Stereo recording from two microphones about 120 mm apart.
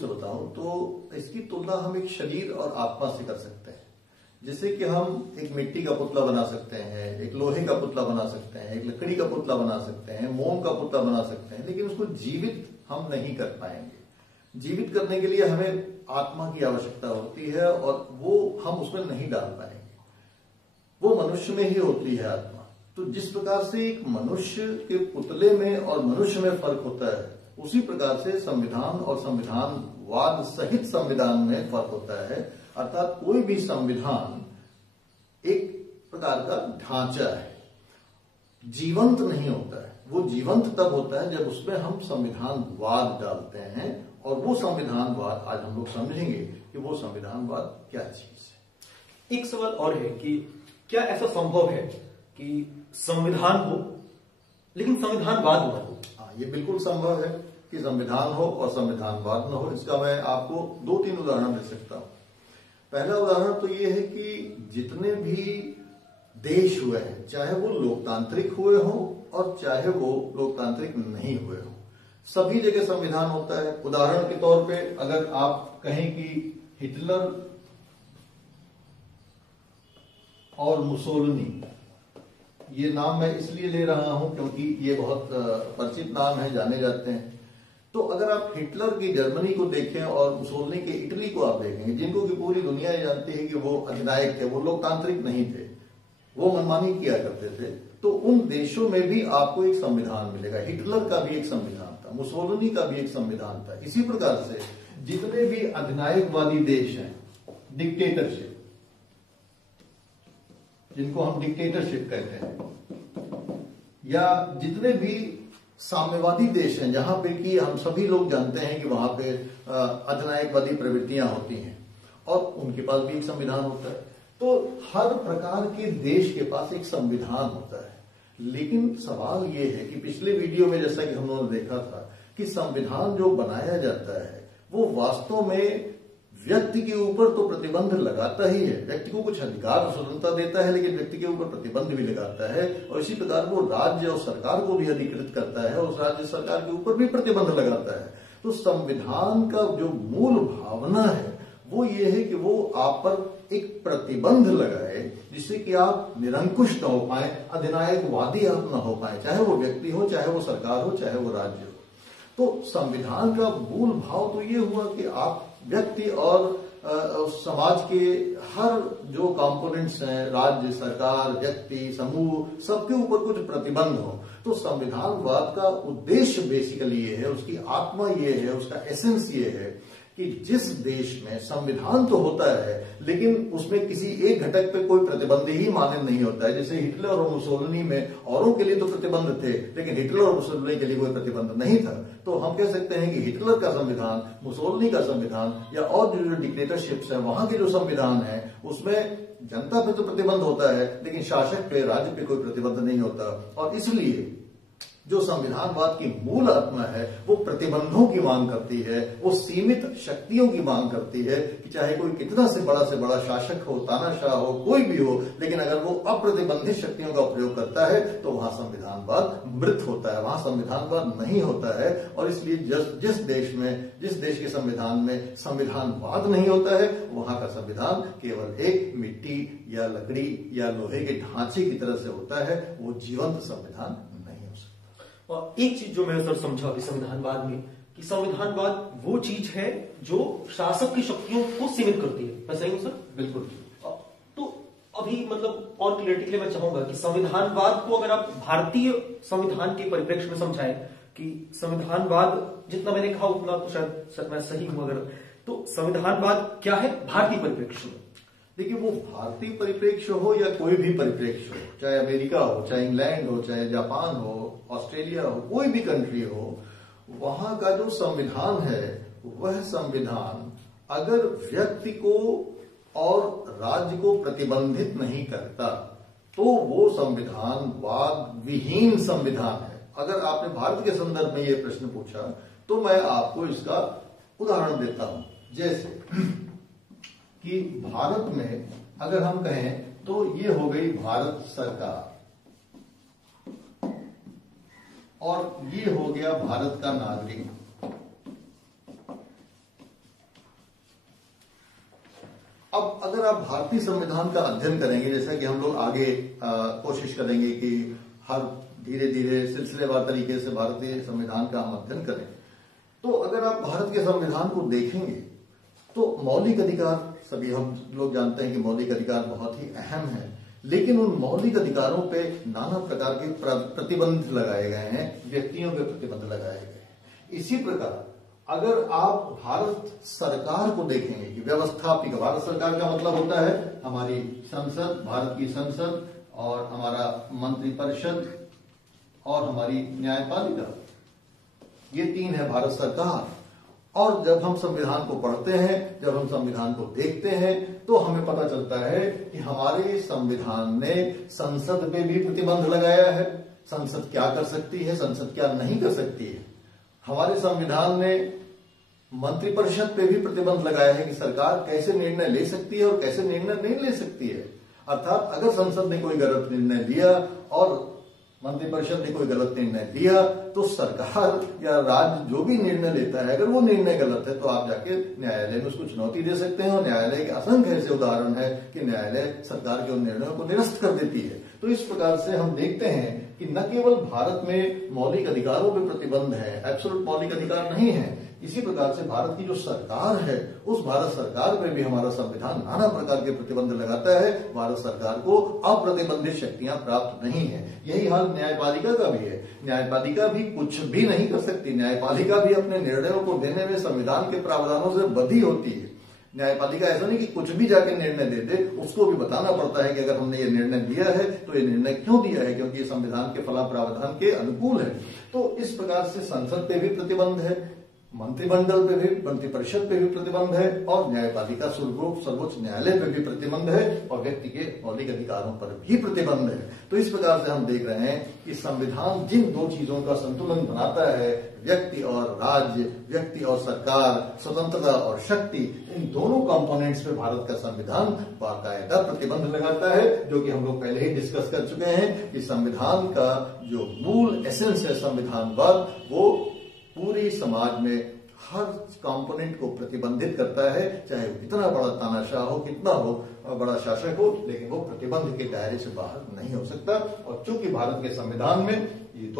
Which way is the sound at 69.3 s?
25° right (ahead or behind).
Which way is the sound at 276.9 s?
25° right (ahead or behind).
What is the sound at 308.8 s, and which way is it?
Speech, 20° right (ahead or behind).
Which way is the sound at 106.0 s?
15° right (ahead or behind).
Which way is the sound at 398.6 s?
15° right (ahead or behind).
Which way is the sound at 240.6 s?
5° left (ahead or behind).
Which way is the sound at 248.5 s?
15° left (ahead or behind).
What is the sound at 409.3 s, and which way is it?
A man's voice, 15° right (ahead or behind).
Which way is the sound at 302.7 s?
25° right (ahead or behind).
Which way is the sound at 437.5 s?
30° right (ahead or behind).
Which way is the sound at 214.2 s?
20° right (ahead or behind).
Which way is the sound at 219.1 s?
25° right (ahead or behind).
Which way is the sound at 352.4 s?
25° right (ahead or behind).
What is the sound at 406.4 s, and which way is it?
A man's voice, 25° right (ahead or behind).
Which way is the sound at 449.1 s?
25° right (ahead or behind).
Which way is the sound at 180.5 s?
20° right (ahead or behind).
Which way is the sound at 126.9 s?
25° right (ahead or behind).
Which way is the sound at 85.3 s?
25° right (ahead or behind).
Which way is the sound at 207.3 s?
20° right (ahead or behind).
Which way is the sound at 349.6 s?
25° right (ahead or behind).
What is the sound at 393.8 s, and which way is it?
A man's voice, 25° right (ahead or behind).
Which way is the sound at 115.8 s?
25° right (ahead or behind).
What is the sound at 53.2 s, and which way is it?
A man's voice, 15° left (ahead or behind).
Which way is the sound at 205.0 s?
20° right (ahead or behind).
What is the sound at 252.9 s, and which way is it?
A man's voice, 15° left (ahead or behind).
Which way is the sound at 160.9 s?
25° right (ahead or behind).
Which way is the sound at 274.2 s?
20° right (ahead or behind).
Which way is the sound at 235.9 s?
15° left (ahead or behind).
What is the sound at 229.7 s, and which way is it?
A man's voice, 20° right (ahead or behind).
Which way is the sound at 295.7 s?
Centre (ahead or behind).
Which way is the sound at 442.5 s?
25° right (ahead or behind).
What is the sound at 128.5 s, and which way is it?
Speech, 20° right (ahead or behind).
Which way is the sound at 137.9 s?
20° right (ahead or behind).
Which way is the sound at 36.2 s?
20° right (ahead or behind).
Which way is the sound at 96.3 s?
25° right (ahead or behind).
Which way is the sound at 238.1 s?
10° left (ahead or behind).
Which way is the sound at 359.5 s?
20° right (ahead or behind).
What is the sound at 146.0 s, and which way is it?
A man's voice, 20° right (ahead or behind).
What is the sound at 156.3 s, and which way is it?
A man's voice, 20° right (ahead or behind).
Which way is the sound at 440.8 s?
15° right (ahead or behind).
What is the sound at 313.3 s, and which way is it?
Speech, 25° right (ahead or behind).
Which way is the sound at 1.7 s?
20° right (ahead or behind).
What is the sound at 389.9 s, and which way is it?
A man's voice, 25° right (ahead or behind).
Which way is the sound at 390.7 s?
25° right (ahead or behind).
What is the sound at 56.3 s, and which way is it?
A man's voice, 25° right (ahead or behind).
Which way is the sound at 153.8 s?
20° right (ahead or behind).